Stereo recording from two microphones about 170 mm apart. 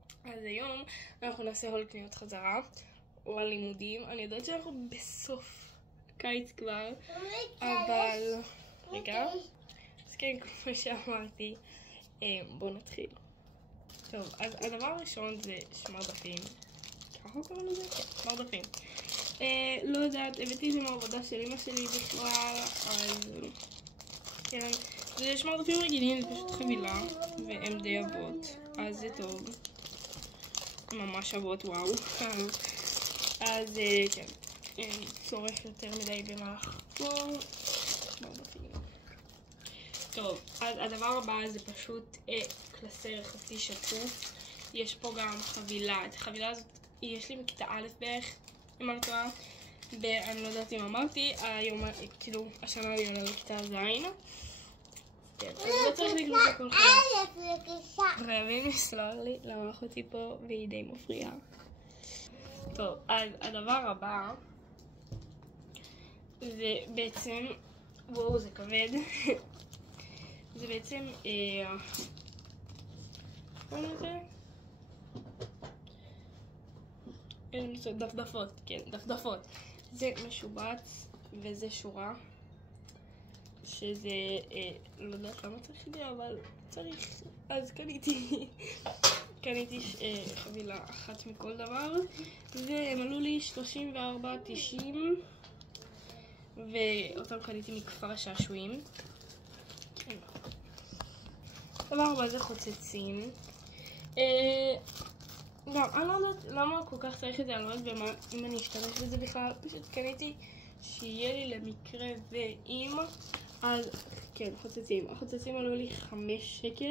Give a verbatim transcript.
אז היום אנחנו נעשה הול קניות חזרה, או הלימודים. אני יודעת שאנחנו בסוף קיץ כבר, אבל... רגע. אז כן, כמו שאמרתי, בואו נתחיל. טוב, אז הדבר הראשון זה שמרדפים. ככה קוראים לזה? כן, שמרדפים. לא יודעת, הבאתי את זה מהעבודה של אמא שלי בכלל, אז... כן, זה שמרדפים רגילים, זה פשוט חבילה, והם די אבות, אז זה טוב. ממש אבות, וואו. אז כן, צורך יותר מדי במהלך פה. שמרדפים. טוב, אז הדבר הבא זה פשוט קלסר חצי שקוף. יש פה גם חבילה, את החבילה הזאת יש לי מכיתה א' בערך, אם אני טועה, ואני לא יודעת אם אמרתי, היום, כאילו, השנה אני עולה לכיתה ז'. כן, אז לא צריך לקנות הכל חדש. חייבים לסלוח לי, למה אחותי פה והיא די מפריעה. טוב, אז הדבר הבא זה בעצם, וואו זה כבד, זה בעצם, אה, מה זה? דפדפות, כן, דפדפות. זה משובץ וזה שורה, שזה, אה, לא יודעת למה צריך את זה, אבל צריך, אז קניתי, קניתי אה, חבילה אחת מכל דבר, והם עלו לי שלושים וארבע תשעים, ואותם קניתי מכפר השעשועים. כן. דבר הבא זה חוצצים. אה, גם, אני לא יודעת למה כל כך צריך את זה, אני לא יודעת במה, אם אני אשתמש בזה בכלל, פשוט קניתי שיהיה לי למקרה ואם, אז כן, חוצצים. החוצצים עלו לי חמש שקל.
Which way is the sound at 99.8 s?
20° right (ahead or behind).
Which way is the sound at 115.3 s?
15° left (ahead or behind).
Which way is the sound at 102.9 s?
15° left (ahead or behind).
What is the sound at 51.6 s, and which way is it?
A child's voice, 55° left (ahead or behind).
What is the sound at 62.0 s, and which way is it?
Speech, 5° left (ahead or behind).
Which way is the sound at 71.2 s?
10° left (ahead or behind).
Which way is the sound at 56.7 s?
30° right (ahead or behind).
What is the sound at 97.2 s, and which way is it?
Speech, 15° left (ahead or behind).